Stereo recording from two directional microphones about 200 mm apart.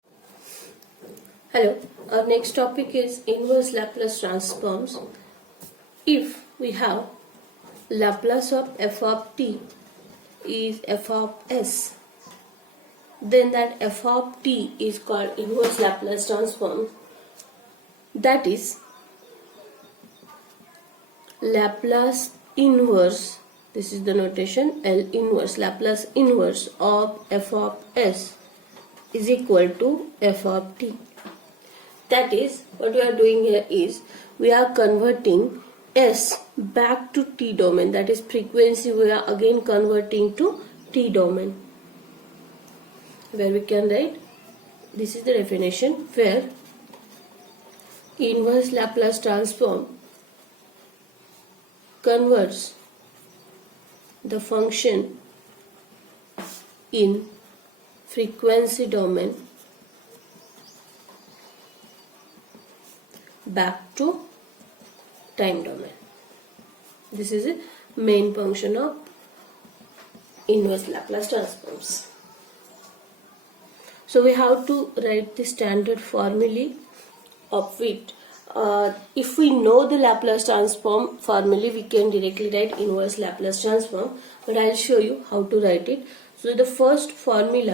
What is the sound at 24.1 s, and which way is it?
A woman's voice, 50° right (ahead or behind).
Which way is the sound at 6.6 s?
50° right (ahead or behind).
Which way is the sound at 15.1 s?
35° right (ahead or behind).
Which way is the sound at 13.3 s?
50° right (ahead or behind).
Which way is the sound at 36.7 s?
45° right (ahead or behind).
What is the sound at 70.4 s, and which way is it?
A woman's voice, 35° right (ahead or behind).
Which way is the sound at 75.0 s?
55° right (ahead or behind).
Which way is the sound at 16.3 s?
30° right (ahead or behind).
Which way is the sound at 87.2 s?
55° right (ahead or behind).